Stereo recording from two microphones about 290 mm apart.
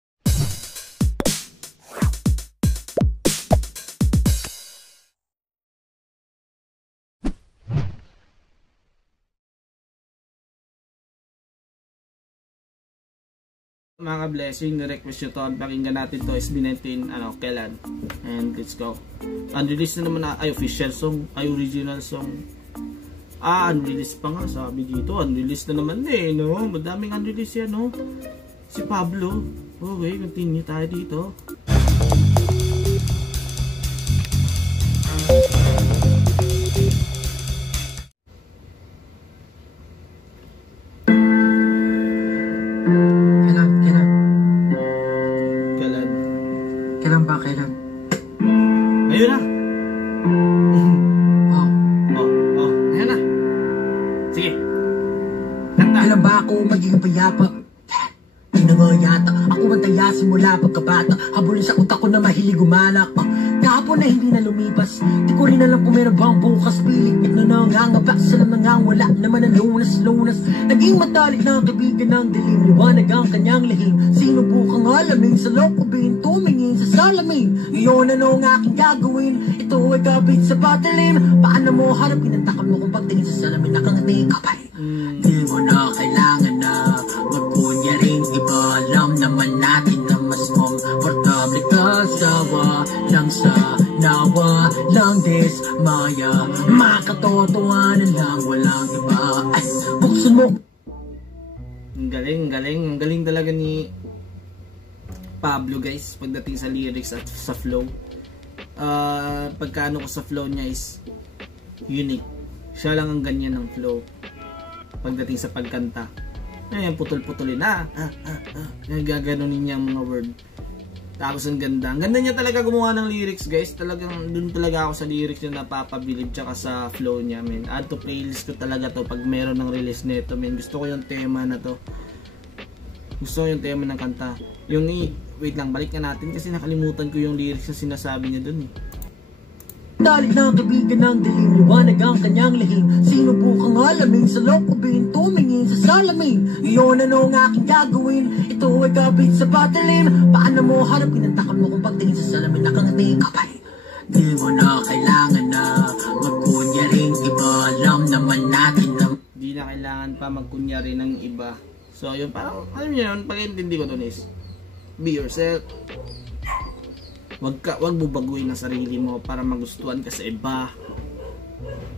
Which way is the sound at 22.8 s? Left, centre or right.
Centre.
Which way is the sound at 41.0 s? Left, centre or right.
Left.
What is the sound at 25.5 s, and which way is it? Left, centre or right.
Speech, centre.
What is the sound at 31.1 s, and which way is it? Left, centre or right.
Music, centre.